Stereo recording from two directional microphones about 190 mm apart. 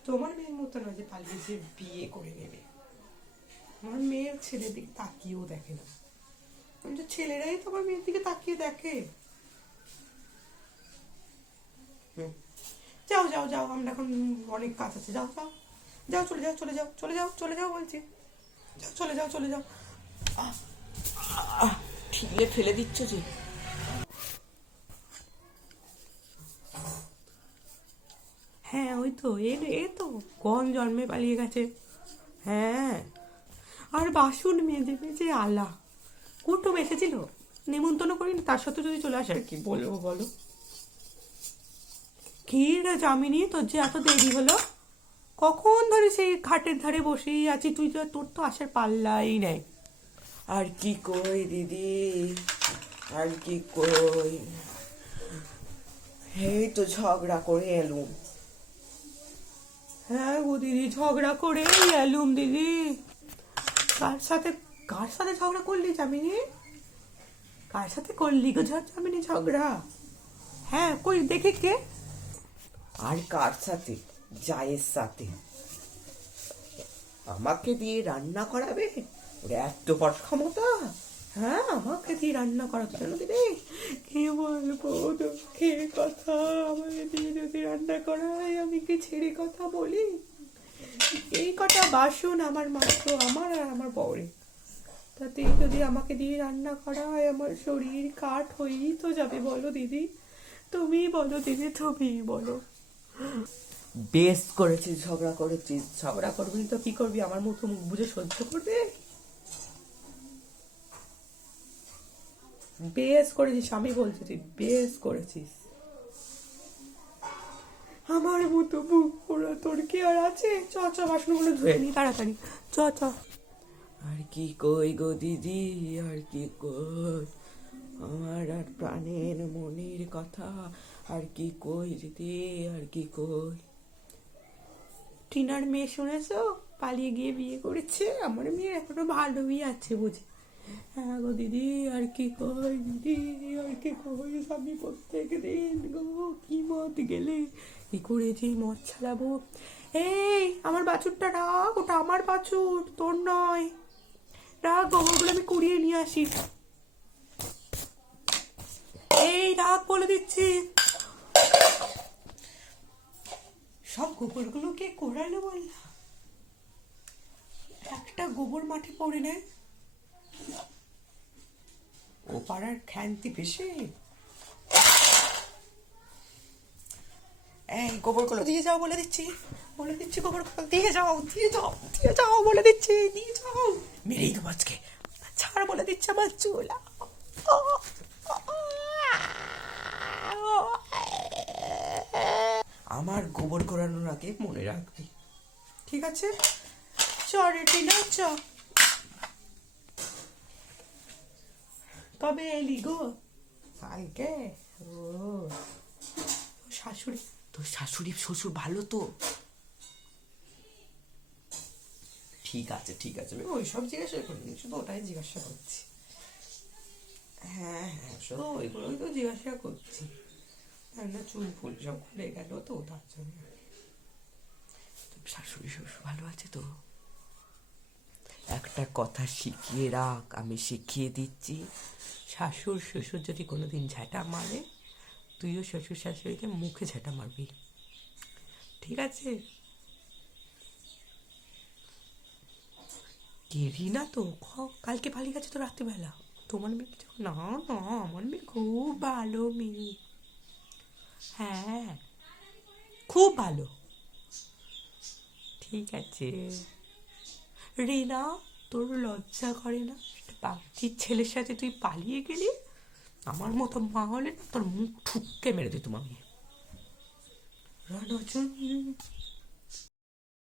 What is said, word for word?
তোমার মেয়ের মতো নয় যে পালিয়ে যে বিয়ে করে নেবে। আমার মেয়ের ছেলের দিকে তাকিয়েও দেখে না, কিন্তু ছেলেরাই তো আমার মেয়ের দিকে তাকিয়ে দেখে। হুম যাও যাও যাও, আমরা এখন অনেক কাজ আছে, যাও যাও যাও, চলে যাও চলে যাও চলে যাও চলে যাও বলছি, যাও চলে যাও চলে যাও। ঠিকলে ফেলে দিচ্ছ যে। হ্যাঁ ওই তো এ তো কখন জন্মে পালিয়ে গেছে। হ্যাঁ আর বাসন মেজে মেজে আলা। কুটুম এসেছিল, নিমন্ত্রণ করিনি, তার সাথে যদি চলে আসে আর কি বলবো বলো। কি রে জামিনী, তোর যে এত দেরি হলো? কখন ধরে সেই খাটের ধারে বসেই আছি, তুই তো তোর তো আসার পাল্লাই নেই। আর কি কই দিদি, আর কি কই, এই তো ঝগড়া করে এলুম। হ্যাঁ গো দিদি, ঝগড়া করে এলুম দিদি। কার সাথে কার সাথে ঝগড়া করলি জামিনী? কার সাথে করলি গো জামিনী ঝগড়া? হ্যাঁ কই দেখে কে? আর কার সাথে? জায়ের সাথে। আমাকে দিয়ে রান্না করাবে? ওর এত বড় ক্ষমতা? হ্যাঁ আমাকে দিয়ে রান্না করাবে কেন দিদি? কে বলবো দুঃখের কথা, আমাকে দিয়ে যদি রান্না করায় আমি কি ছেড়ে কথা বলি? এই কটা বাসন আমার মাত্র, আমার আর আমার বউরে, তাতে যদি আমাকে দিয়ে রান্না করায় আমার শরীর কাঠ হয়েই তো যাবে। বলো দিদি, তুমি বলো দিদি, তুমি বলো। বেশ করেছিস, ঝগড়া করেছিস। ঝগড়া করবি তো কি করবি? আমার মতো মুখ বুঝে সহ্য করবে? বেশ করেছিস, আমি বলছি তুই বেশ করেছিস। আমার মতো মুখ পোড়া তোর কি আর আছে? চ চ বাসনগুলো ধুয়ে নি তাড়াতাড়ি, চ চ। আর কি কই গো দিদি, আর কি কই, আমার আর প্রাণের মনের কথা আর কি কই দিদি, আর কি কই। টিনার মেয়ে শুনেছো পালিয়ে গিয়ে বিয়ে করেছে? আমার মেয়ে এখনো ভালোই আছে বুঝি। হ্যাঁ গো দিদি, আর কি কই দিদি, আর কি কই। আমি প্রত্যেক দিন গো কি মদ গেলে কি করে যে মদ ছাড়াবো। এই আমার বাছুরটা রাখ, ওটা আমার বাছুর, তোর নয়। রাখ, গোবরগুলো আমি কুড়িয়ে নিয়ে আসি। এই রাখ বলে দিচ্ছি। সব গোবরগুলো কে কোড়ালো বললাম? একটা গোবর মাঠে পড়ে নেয়। ও পাড়ার খ্যান্তি বেশি। এই গোবরগুলো দিয়ে যাও বলে দিচ্ছি, বলে দিচ্ছি গোবরগুলো দিয়ে যাও, দিয়ে যাও, দিয়ে যাও বলে দিচ্ছি, দিয়ে যাও। মেরেই দেবো আজকে, ছাড় বলে দিচ্ছে আমার চুল। আমার গোবর করানোর আগে মনে রাখবি, ঠিক আছে? চ রে টিনা চ। কবে এলি গো? কালকে। ও শাশুড়ি, তোর শাশুড়ি শ্বশুর ভালো তো? ঠিক আছে ঠিক আছে, আমি ওইসব জিজ্ঞাসা করিনি, শুধু ওটাই জিজ্ঞাসা করছি। হ্যাঁ হ্যাঁ শুধু ওইগুলোই তো জিজ্ঞাসা করছি। তার না চুল ফুল সব খুলে গেল তো, তার জন্য। শাশুড়ি শ্বশুর ভালো আছে তো? একটা কথা শিখিয়ে রাখ, আমি শিখিয়ে দিচ্ছি। শাশুড় শ্বশুর যদি কোনোদিন ঝাঁটা মারে, তুইও শ্বশুর শাশুড়িকে মুখে ঝাঁটা মারবি, ঠিক আছে? কেরি না তো, কালকে পালিয়ে গেছে তো রাত্রিবেলা। তোমার মেয়ে না না, আমার মেয়ে খুব ভালো মেয়ে। হ্যাঁ খুব ভালো, ঠিক আছে। রিনা, তোর লজ্জা করে না? বাড়ির ছেলের সাথে তুই পালিয়ে গেলি। আমার মতো মা হলে না তোর মুখ ঠুককে মেরে দিত আমি।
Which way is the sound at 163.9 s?
Centre (ahead or behind).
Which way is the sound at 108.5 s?
5° right (ahead or behind).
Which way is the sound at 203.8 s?
Centre (ahead or behind).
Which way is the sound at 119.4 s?
5° right (ahead or behind).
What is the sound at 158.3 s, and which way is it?
Hands, 10° right (ahead or behind).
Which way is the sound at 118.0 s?
5° right (ahead or behind).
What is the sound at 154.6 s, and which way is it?
Speech, 5° right (ahead or behind).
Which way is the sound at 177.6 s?
Centre (ahead or behind).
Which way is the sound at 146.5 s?
Centre (ahead or behind).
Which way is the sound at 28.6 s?
Centre (ahead or behind).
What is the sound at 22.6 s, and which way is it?
A woman's voice, 30° left (ahead or behind).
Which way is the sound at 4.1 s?
Centre (ahead or behind).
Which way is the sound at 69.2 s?
Centre (ahead or behind).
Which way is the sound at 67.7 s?
5° right (ahead or behind).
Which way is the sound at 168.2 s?
5° right (ahead or behind).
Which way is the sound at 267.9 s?
Centre (ahead or behind).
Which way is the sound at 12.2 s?
5° right (ahead or behind).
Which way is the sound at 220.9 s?
5° right (ahead or behind).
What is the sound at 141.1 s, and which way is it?
A woman's voice, 10° right (ahead or behind).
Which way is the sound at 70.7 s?
5° right (ahead or behind).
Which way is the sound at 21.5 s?
35° left (ahead or behind).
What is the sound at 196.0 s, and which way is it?
Speech, centre (ahead or behind).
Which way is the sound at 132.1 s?
5° right (ahead or behind).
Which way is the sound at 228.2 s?
Centre (ahead or behind).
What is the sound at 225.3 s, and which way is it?
Speech, centre (ahead or behind).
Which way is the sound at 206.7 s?
Centre (ahead or behind).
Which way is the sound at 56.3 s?
Centre (ahead or behind).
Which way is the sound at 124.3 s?
5° right (ahead or behind).